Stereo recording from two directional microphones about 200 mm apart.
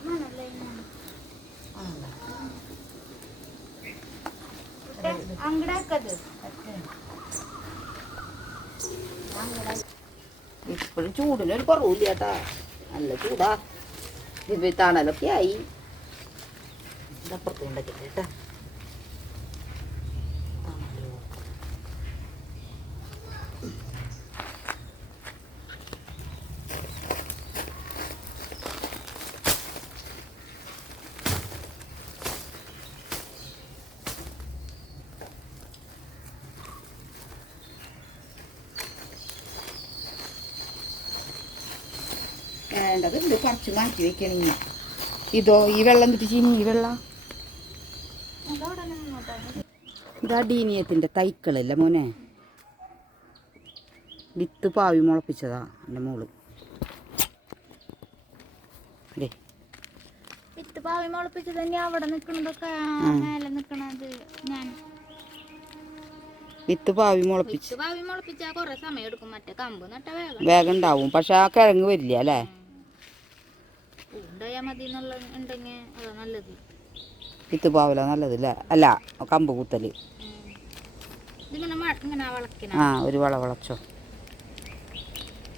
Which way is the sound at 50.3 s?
20° right (ahead or behind).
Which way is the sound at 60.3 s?
15° right (ahead or behind).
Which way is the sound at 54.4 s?
5° right (ahead or behind).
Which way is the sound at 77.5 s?
15° right (ahead or behind).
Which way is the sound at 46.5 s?
Centre (ahead or behind).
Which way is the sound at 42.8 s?
45° left (ahead or behind).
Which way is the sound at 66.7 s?
Centre (ahead or behind).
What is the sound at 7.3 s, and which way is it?
Bird, 40° right (ahead or behind).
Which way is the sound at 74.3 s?
5° right (ahead or behind).